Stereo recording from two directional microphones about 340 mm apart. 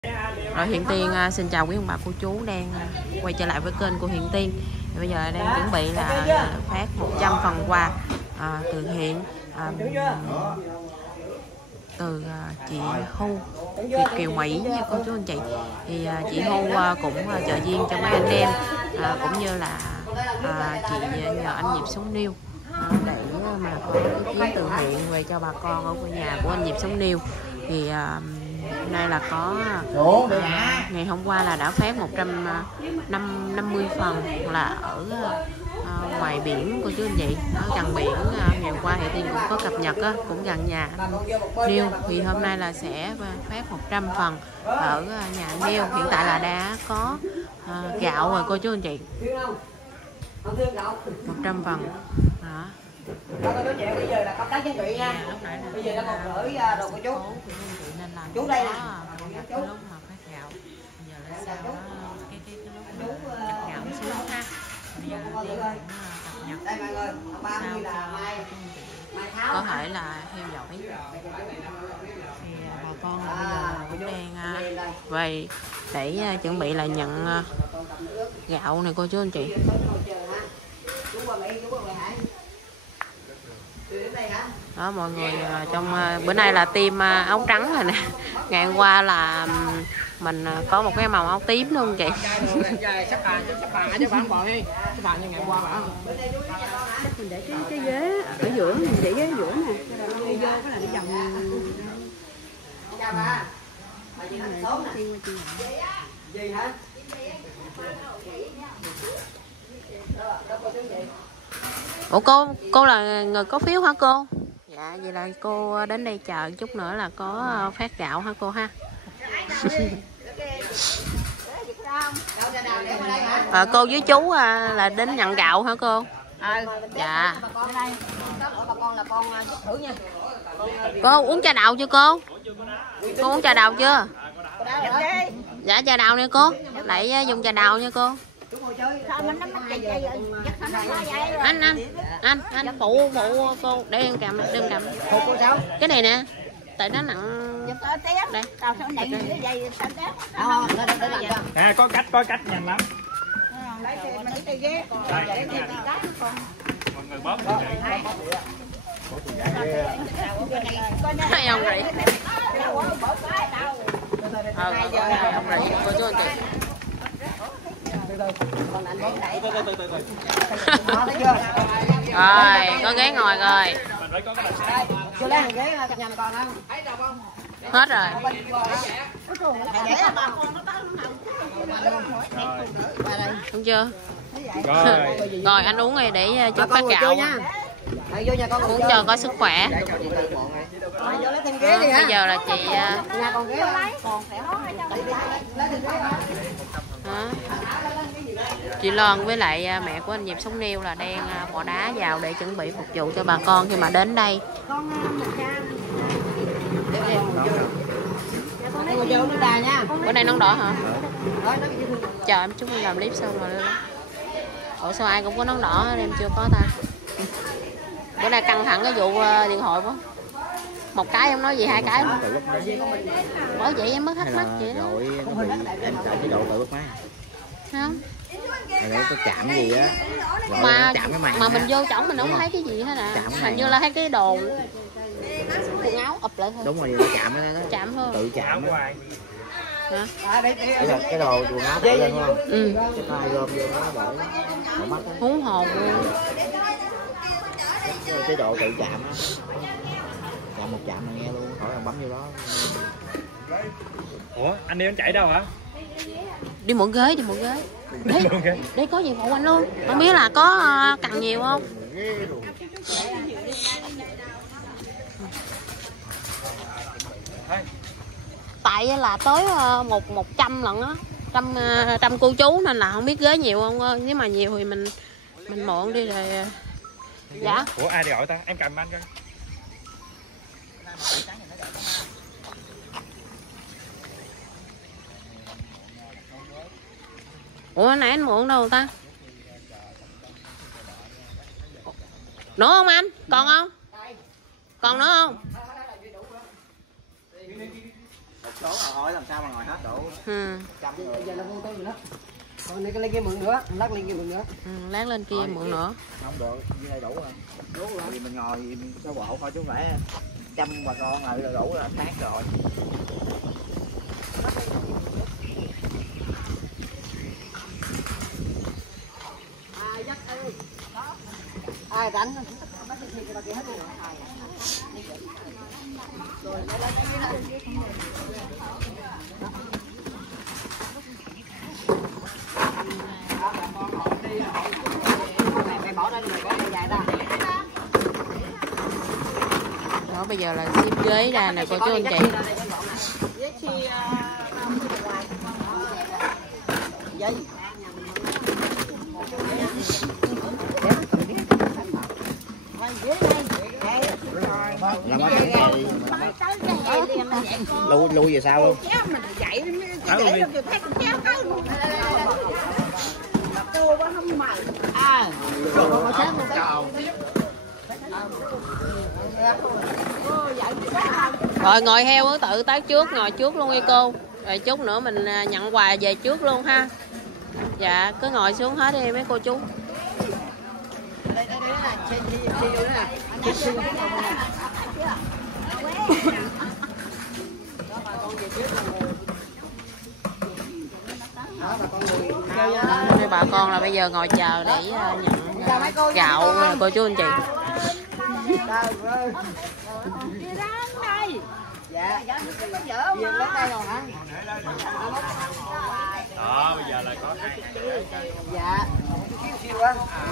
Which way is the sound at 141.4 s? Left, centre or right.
Centre.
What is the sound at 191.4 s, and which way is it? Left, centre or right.
A woman's voice, left.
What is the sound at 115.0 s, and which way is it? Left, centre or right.
A woman's voice, centre.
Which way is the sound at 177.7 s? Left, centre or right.
Centre.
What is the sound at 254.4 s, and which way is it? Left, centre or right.
Speech, right.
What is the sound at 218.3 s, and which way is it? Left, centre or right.
Speech, centre.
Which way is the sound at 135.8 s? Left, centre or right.
Centre.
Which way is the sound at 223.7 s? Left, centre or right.
Centre.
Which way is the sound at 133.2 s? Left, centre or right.
Centre.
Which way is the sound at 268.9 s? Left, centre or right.
Centre.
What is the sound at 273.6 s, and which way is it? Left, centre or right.
Speech, centre.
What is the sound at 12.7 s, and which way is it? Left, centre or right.
A woman's voice, centre.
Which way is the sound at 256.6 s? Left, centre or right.
Centre.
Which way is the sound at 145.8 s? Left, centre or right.
Centre.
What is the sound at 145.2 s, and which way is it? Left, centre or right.
Speech, right.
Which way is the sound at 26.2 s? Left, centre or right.
Centre.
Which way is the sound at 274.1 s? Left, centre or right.
Right.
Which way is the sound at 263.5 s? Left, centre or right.
Centre.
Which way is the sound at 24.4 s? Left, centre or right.
Centre.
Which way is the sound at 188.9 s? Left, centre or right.
Centre.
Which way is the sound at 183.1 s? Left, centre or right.
Centre.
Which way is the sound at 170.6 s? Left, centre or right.
Centre.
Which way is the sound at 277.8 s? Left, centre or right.
Right.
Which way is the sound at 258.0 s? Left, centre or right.
Right.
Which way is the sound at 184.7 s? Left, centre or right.
Centre.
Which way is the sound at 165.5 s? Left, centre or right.
Centre.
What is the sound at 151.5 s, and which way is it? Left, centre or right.
Speech, left.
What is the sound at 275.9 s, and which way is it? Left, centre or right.
Speech, right.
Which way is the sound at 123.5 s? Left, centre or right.
Centre.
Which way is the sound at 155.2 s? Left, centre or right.
Right.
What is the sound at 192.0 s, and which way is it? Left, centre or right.
Speech, centre.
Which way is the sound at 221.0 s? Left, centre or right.
Centre.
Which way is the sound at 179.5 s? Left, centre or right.
Right.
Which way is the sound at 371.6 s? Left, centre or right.
Centre.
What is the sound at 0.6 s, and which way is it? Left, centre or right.
A woman's voice, centre.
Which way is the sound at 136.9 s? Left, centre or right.
Centre.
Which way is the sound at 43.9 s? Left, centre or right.
Centre.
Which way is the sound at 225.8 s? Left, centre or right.
Right.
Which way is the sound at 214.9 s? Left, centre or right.
Centre.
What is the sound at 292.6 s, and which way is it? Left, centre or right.
A woman's voice, centre.